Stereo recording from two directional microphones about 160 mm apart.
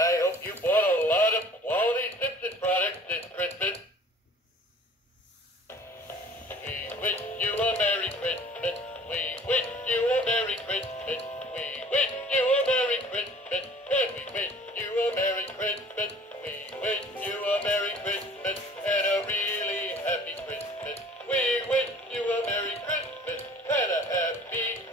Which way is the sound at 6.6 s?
10° left (ahead or behind).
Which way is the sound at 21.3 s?
10° left (ahead or behind).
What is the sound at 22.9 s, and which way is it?
Music, 45° left (ahead or behind).